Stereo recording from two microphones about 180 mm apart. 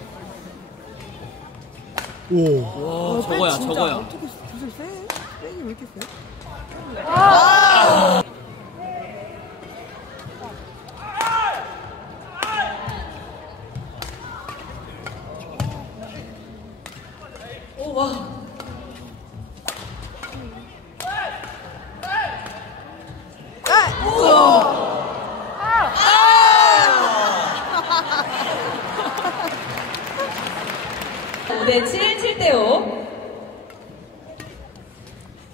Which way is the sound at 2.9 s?
30° left (ahead or behind).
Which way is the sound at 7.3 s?
20° left (ahead or behind).